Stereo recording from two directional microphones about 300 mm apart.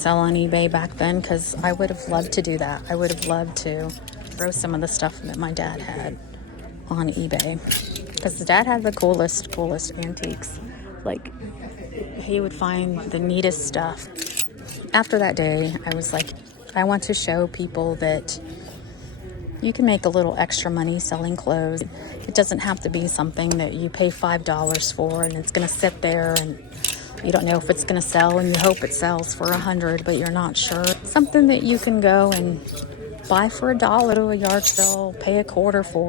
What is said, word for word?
sell on eBay back then, because I would have loved to do that. I would have loved to throw some of the stuff that my dad had on eBay, because his dad had the coolest, coolest antiques. Like, he would find the neatest stuff. After that day, I was like, I want to show people that you can make a little extra money selling clothes. It doesn't have to be something that you pay five dollars for and it's going to sit there and you don't know if it's going to sell, and you hope it sells for a hundred, but you're not sure. Something that you can go and buy for a dollar to a yard sale, pay a quarter for.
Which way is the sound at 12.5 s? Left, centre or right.
Left.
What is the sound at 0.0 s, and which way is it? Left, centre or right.
A woman's voice, centre.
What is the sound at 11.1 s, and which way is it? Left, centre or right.
Speech, centre.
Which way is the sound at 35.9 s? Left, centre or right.
Left.